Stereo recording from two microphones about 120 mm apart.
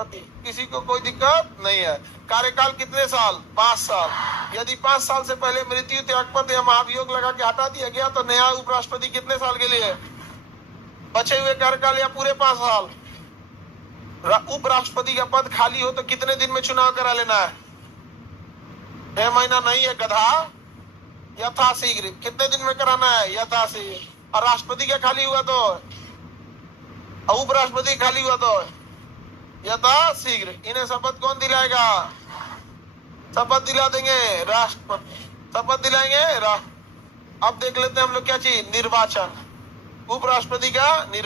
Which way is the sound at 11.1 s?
25° left (ahead or behind).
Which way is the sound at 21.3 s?
25° left (ahead or behind).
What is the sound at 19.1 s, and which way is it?
A man's voice, 25° left (ahead or behind).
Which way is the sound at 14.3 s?
25° left (ahead or behind).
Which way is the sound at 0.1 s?
25° left (ahead or behind).